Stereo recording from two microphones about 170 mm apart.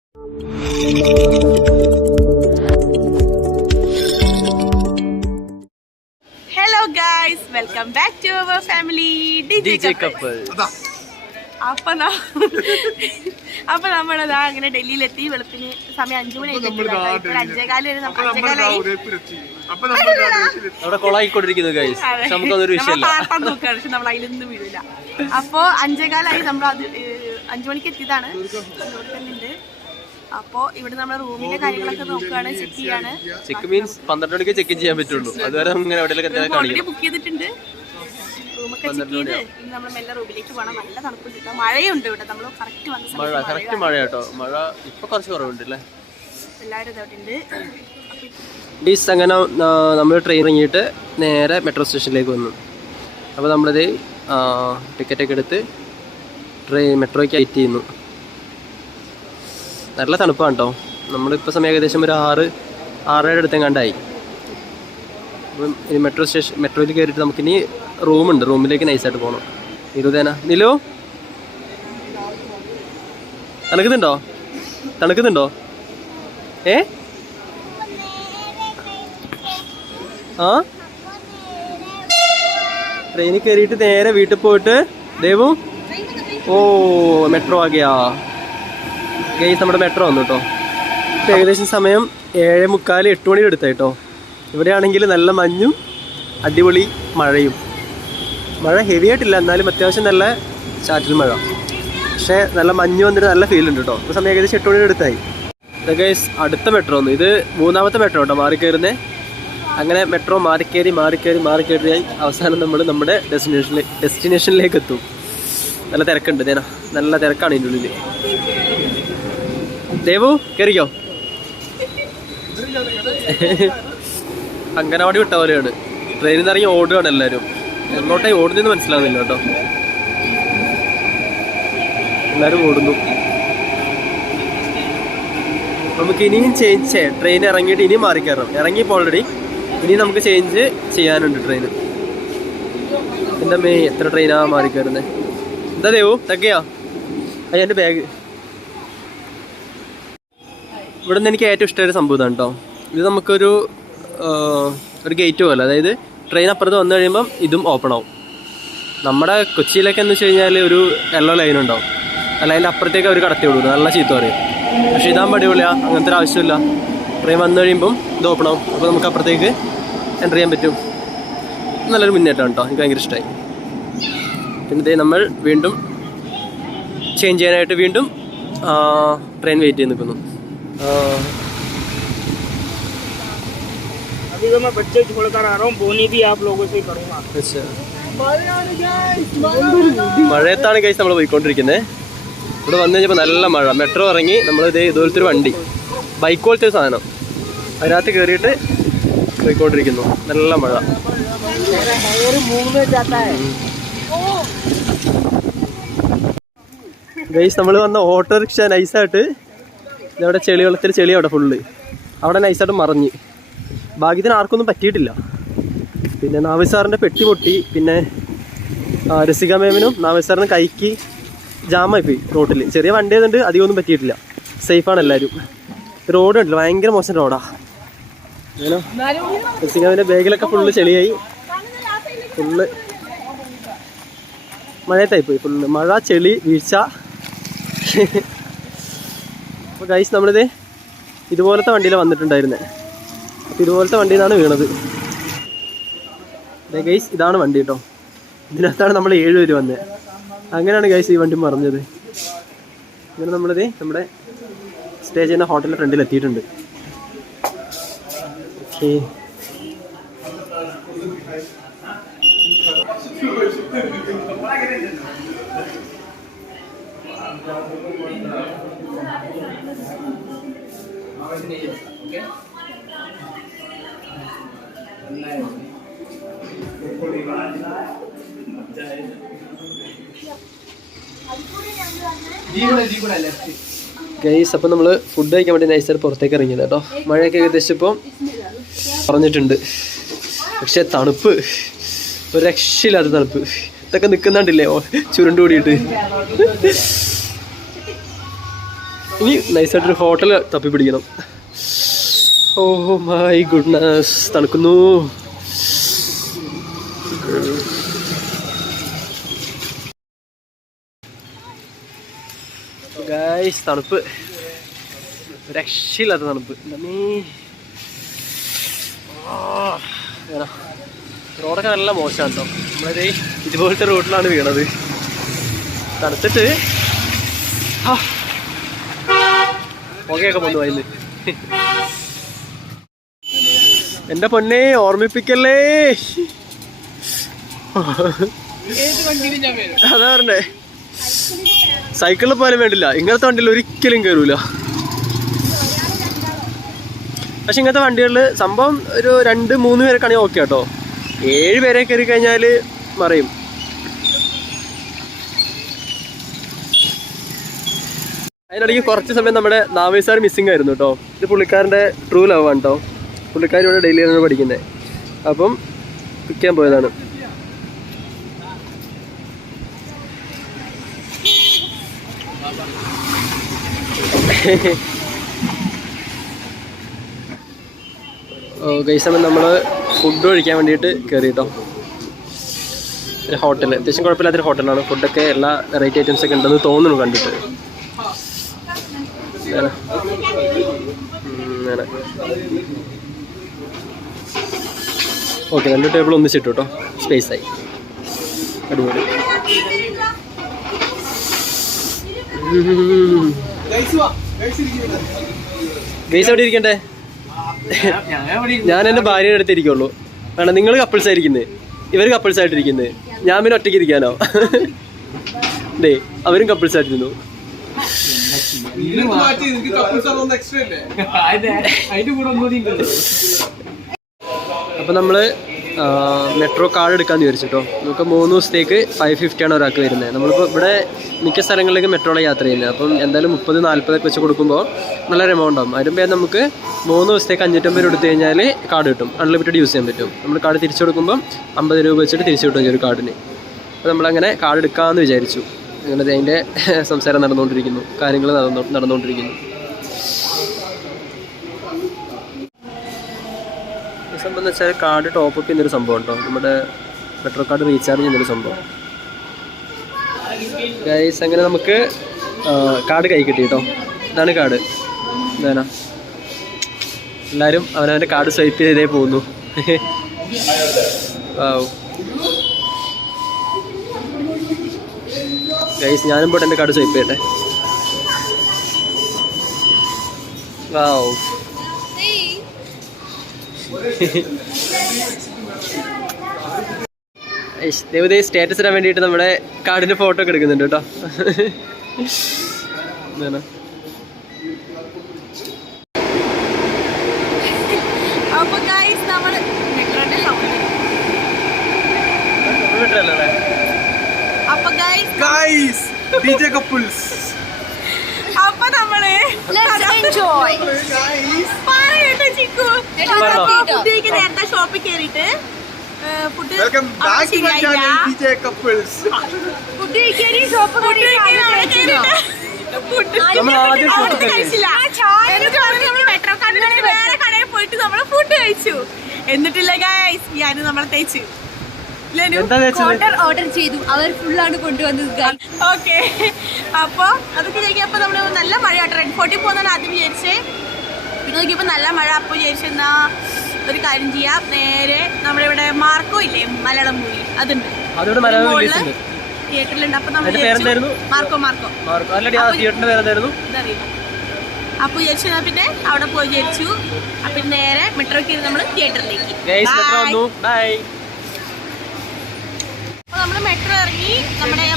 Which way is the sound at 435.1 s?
Centre (ahead or behind).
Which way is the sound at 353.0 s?
Centre (ahead or behind).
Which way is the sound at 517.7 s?
10° right (ahead or behind).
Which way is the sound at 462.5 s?
10° left (ahead or behind).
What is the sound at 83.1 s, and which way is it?
Speech, 20° right (ahead or behind).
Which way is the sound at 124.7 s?
Centre (ahead or behind).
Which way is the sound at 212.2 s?
20° right (ahead or behind).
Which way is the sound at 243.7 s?
5° right (ahead or behind).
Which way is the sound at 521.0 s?
10° right (ahead or behind).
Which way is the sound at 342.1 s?
5° right (ahead or behind).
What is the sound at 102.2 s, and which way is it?
Speech, 5° right (ahead or behind).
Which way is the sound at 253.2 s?
10° right (ahead or behind).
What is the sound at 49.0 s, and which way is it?
Speech, centre (ahead or behind).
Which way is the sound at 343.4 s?
10° right (ahead or behind).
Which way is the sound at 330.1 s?
5° right (ahead or behind).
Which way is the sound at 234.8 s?
10° right (ahead or behind).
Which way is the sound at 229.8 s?
10° right (ahead or behind).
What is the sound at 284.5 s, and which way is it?
Speech, 5° left (ahead or behind).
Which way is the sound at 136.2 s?
10° right (ahead or behind).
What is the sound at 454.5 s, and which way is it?
Speech, centre (ahead or behind).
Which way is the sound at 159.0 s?
Centre (ahead or behind).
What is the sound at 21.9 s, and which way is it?
A woman's voice, 15° right (ahead or behind).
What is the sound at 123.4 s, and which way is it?
Speech, 10° right (ahead or behind).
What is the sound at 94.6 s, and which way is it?
Speech, 5° right (ahead or behind).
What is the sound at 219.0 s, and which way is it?
Speech, 15° right (ahead or behind).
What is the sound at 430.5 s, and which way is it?
A man's voice, 10° right (ahead or behind).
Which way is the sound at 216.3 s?
10° right (ahead or behind).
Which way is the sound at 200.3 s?
5° right (ahead or behind).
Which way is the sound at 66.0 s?
5° right (ahead or behind).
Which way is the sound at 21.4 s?
5° left (ahead or behind).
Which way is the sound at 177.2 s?
5° right (ahead or behind).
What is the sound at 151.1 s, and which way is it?
Speech, 5° right (ahead or behind).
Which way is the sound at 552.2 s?
5° left (ahead or behind).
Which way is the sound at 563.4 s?
30° right (ahead or behind).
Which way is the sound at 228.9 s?
Centre (ahead or behind).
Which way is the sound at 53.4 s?
5° left (ahead or behind).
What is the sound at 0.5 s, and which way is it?
Music, centre (ahead or behind).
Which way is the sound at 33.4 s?
5° left (ahead or behind).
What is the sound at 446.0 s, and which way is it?
Speech, centre (ahead or behind).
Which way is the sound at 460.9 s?
5° right (ahead or behind).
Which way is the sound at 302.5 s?
5° left (ahead or behind).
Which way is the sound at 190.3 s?
Centre (ahead or behind).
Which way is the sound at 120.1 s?
10° right (ahead or behind).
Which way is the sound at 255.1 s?
10° right (ahead or behind).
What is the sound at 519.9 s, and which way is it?
A woman's voice, 35° right (ahead or behind).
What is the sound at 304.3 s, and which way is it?
Speech, centre (ahead or behind).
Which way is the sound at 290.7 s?
5° right (ahead or behind).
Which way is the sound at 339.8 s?
5° left (ahead or behind).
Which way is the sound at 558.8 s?
30° right (ahead or behind).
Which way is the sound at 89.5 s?
Centre (ahead or behind).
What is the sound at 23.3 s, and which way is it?
A woman's voice, 15° right (ahead or behind).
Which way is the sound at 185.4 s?
45° left (ahead or behind).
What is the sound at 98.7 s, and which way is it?
Speech, 20° right (ahead or behind).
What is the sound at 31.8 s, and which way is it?
A woman's voice, 5° right (ahead or behind).